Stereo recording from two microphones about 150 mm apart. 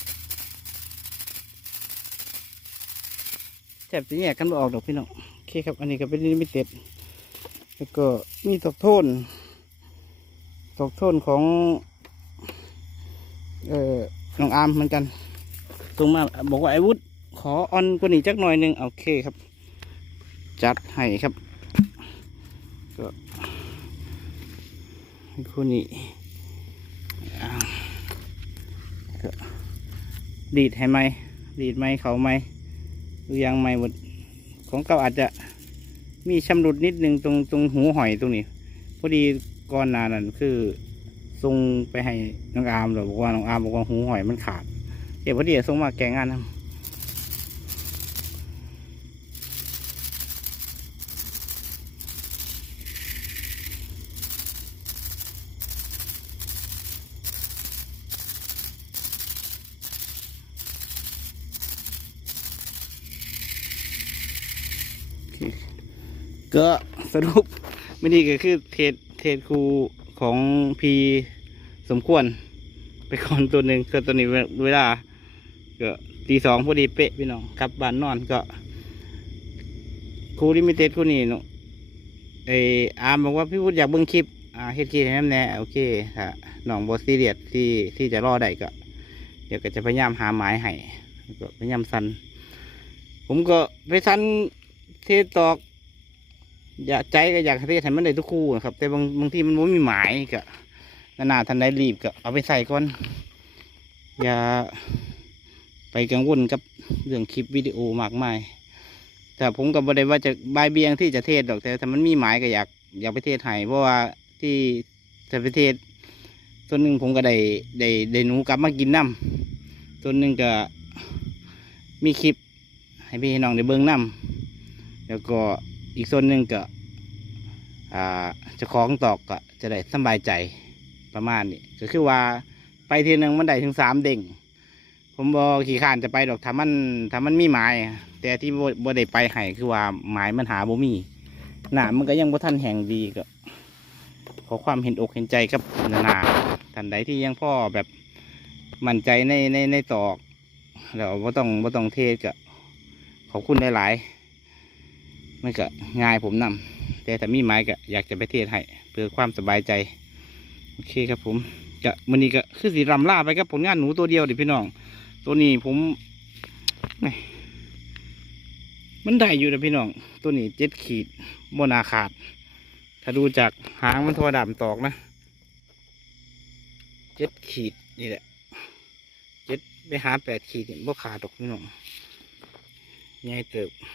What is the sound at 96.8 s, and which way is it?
Speech, 30° right (ahead or behind).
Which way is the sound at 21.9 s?
20° left (ahead or behind).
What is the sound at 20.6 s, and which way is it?
Speech, centre (ahead or behind).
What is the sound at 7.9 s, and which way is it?
Speech, 20° left (ahead or behind).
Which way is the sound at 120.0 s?
40° right (ahead or behind).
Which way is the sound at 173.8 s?
20° right (ahead or behind).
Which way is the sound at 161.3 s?
45° right (ahead or behind).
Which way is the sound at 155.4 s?
15° right (ahead or behind).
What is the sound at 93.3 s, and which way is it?
Speech, 30° right (ahead or behind).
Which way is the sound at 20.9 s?
15° left (ahead or behind).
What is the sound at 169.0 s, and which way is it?
Speech, 50° right (ahead or behind).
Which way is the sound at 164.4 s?
35° right (ahead or behind).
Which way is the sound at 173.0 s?
30° right (ahead or behind).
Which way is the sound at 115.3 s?
30° right (ahead or behind).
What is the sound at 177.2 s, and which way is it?
Speech, 10° right (ahead or behind).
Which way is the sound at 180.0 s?
15° right (ahead or behind).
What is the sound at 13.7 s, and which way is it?
Speech, 25° left (ahead or behind).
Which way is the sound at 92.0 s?
30° right (ahead or behind).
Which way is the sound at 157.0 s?
30° right (ahead or behind).